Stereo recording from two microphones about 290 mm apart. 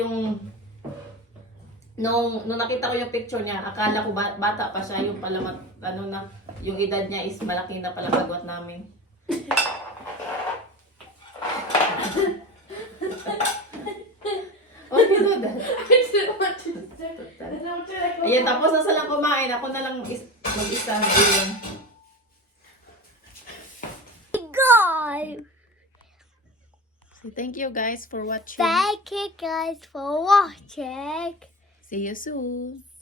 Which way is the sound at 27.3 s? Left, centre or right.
Left.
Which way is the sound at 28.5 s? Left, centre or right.
Centre.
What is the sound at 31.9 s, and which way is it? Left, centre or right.
A woman's voice, left.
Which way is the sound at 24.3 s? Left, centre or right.
Centre.